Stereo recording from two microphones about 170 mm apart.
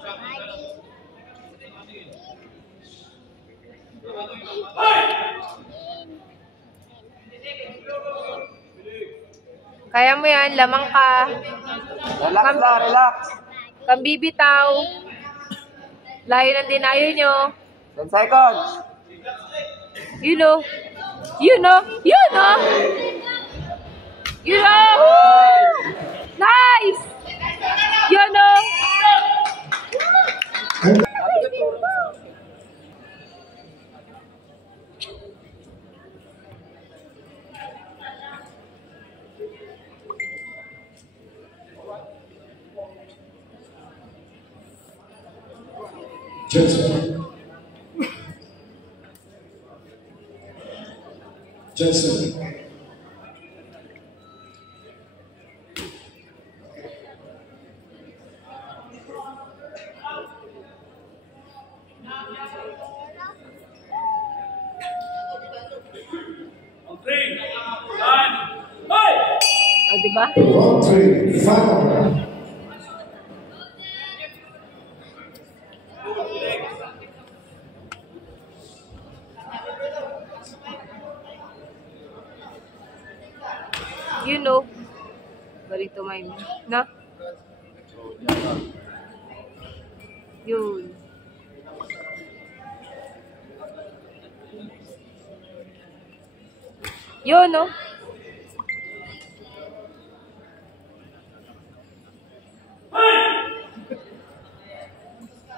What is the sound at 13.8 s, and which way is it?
A woman's voice, centre (ahead or behind).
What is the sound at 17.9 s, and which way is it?
A man's voice, 35° right (ahead or behind).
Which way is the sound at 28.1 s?
Centre (ahead or behind).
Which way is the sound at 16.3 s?
10° right (ahead or behind).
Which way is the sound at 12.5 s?
35° right (ahead or behind).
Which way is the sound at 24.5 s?
5° right (ahead or behind).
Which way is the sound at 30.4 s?
35° right (ahead or behind).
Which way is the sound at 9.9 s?
5° right (ahead or behind).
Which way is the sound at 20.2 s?
5° right (ahead or behind).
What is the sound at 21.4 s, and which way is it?
A woman's voice, 5° right (ahead or behind).